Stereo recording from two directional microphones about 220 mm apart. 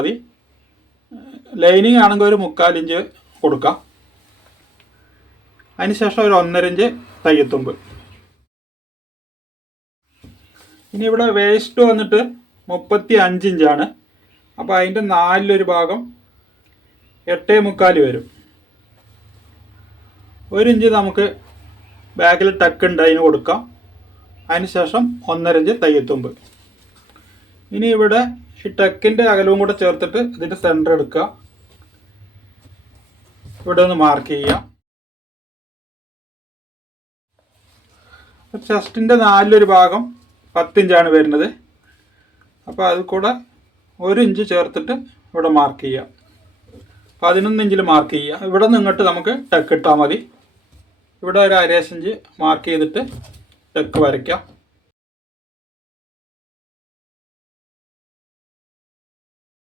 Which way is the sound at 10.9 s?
15° right (ahead or behind).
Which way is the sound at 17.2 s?
15° right (ahead or behind).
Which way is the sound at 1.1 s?
20° right (ahead or behind).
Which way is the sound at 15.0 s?
15° right (ahead or behind).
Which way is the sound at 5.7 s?
5° right (ahead or behind).